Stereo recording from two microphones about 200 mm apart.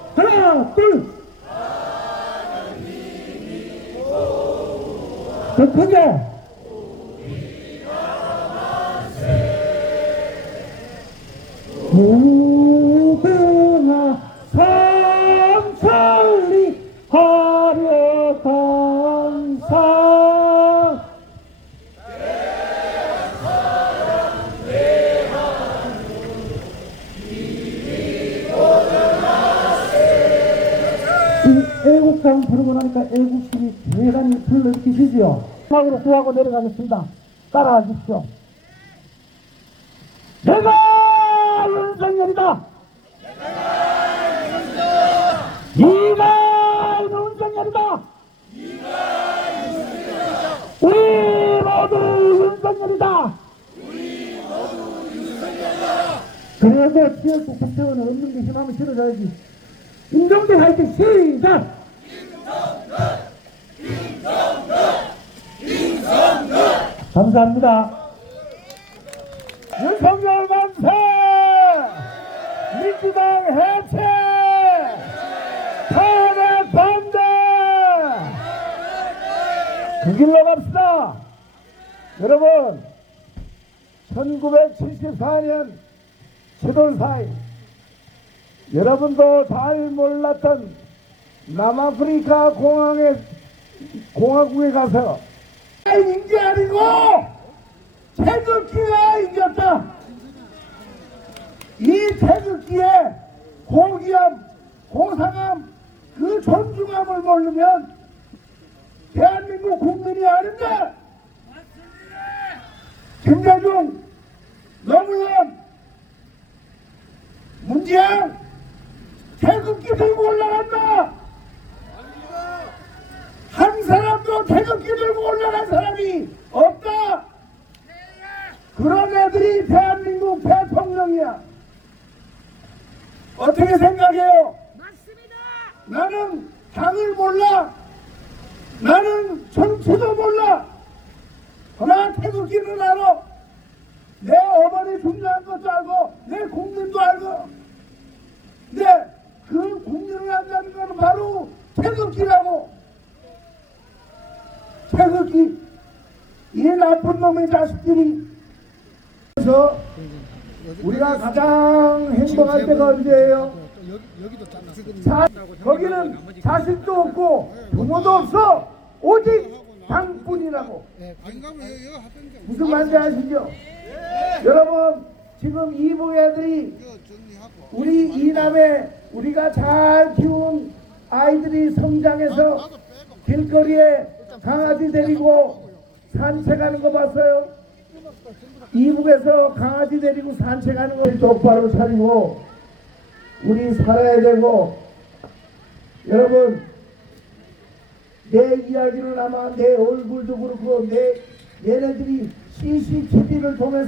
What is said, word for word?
하나, 둘. 더 크게. 무궁화 삼천리 하려 강산 대한사랑 대한민국 이리 고등하세. 애국가음 부르고 나니까 애국심이 대단히 불러일으키시지요. 마지막으로 구하고 내려가겠습니다. 따라와 주십시오. 내가 윤석열이다. 네가 윤석열이다. 우리 모두 윤석열이다. 우리 모두 윤석열이다. 그래서 지역구 국회의원은 없는 게 힘하면 실어줘야지. 임종대 화이팅 시작. 임종대 임종대 임종대 감사합니다. 윤석열 만세! 민주당 해체! 탄핵 반대! 그 길로 갑시다! 여러분, 천구백칠십사 년 칠월 사일 여러분도 잘 몰랐던 남아프리카 공항에, 공화국에 가서 인게 아니고 태극기가 이겼다. 이 태극기에 호기함, 호상함, 그 존중함을 모르면 대한민국 국민이 아닌데. 김대중, 노무현, 문재인 태극기 들고 올라간다. 한 사람도 태극기 들고 올라간 사람이 없다. 그런 애들이 대한민국 대통령이야. 어떻게 생각해요? 맞습니다. 나는 당을 몰라. 나는 정치도 몰라. 그러나 태극기는 알아. 내 어머니 중요한 것도 알고 내 국민도 알고. 근데 그 국민을 안다는 것은 바로 태극기라고. 태극기. 이 나쁜 놈의 자식들이. 그래서 우리가 가장 행복할 때가 언제예요? 자, 거기는 자식도 없고 부모도 없어. 오직 당뿐이라고. 무슨 말인지 아시죠? 여러분, 지금 이부 애들이 우리 이남에 우리가 잘 키운 아이들이 성장해서 길거리에 강아지 데리고 산책하는 거 봤어요? 이북에서 강아지 데리고 산책하는 걸 똑바로 차리고 우리 살아야 되고. 여러분, 내 이야기는 아마 내 얼굴도 그렇고 내 얘네들이 씨씨티비를 통해서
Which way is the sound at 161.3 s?
35° right (ahead or behind).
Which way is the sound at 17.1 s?
35° left (ahead or behind).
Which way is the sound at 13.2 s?
60° left (ahead or behind).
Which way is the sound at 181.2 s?
45° right (ahead or behind).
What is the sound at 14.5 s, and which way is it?
Male singing, 50° left (ahead or behind).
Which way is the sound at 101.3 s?
35° right (ahead or behind).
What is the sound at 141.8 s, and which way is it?
Speech, 5° left (ahead or behind).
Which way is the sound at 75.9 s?
30° left (ahead or behind).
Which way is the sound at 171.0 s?
60° left (ahead or behind).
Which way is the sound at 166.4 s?
10° right (ahead or behind).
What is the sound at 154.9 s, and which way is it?
A man's voice, 10° left (ahead or behind).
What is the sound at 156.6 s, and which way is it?
Speech, 5° left (ahead or behind).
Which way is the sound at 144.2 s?
Centre (ahead or behind).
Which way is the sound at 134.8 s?
60° right (ahead or behind).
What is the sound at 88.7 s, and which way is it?
A man's voice, 35° left (ahead or behind).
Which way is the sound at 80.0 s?
35° left (ahead or behind).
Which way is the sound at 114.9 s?
5° left (ahead or behind).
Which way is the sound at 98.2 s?
Centre (ahead or behind).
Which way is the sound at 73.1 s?
30° left (ahead or behind).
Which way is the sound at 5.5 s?
50° left (ahead or behind).